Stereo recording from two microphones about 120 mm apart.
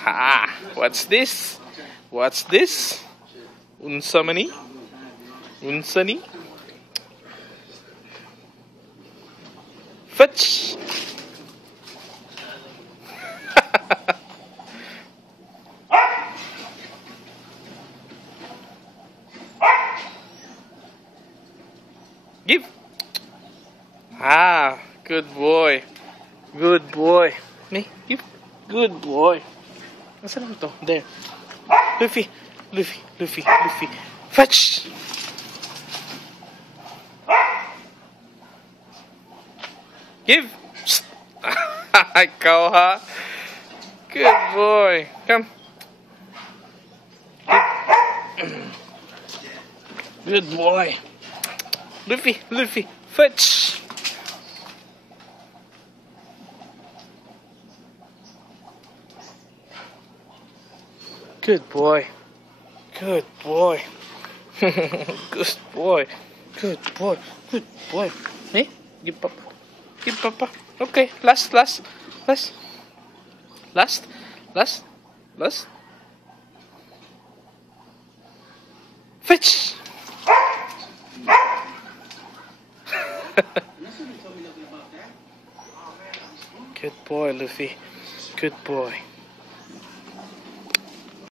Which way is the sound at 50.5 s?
75° right (ahead or behind).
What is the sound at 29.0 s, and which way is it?
Speech, 60° right (ahead or behind).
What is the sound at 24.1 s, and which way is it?
Speech, centre (ahead or behind).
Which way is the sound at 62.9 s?
Centre (ahead or behind).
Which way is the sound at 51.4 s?
Centre (ahead or behind).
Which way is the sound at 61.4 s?
35° right (ahead or behind).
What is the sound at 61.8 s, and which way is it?
Speech, 25° right (ahead or behind).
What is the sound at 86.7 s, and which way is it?
Speech, centre (ahead or behind).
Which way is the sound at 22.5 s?
Centre (ahead or behind).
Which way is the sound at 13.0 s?
Centre (ahead or behind).